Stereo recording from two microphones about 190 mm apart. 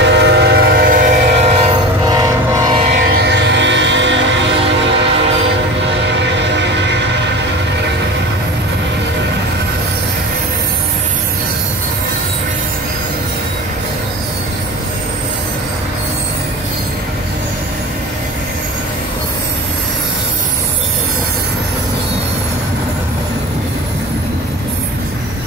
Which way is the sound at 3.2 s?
65° right (ahead or behind).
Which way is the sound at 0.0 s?
65° right (ahead or behind).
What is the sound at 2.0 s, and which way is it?
Music, 15° right (ahead or behind).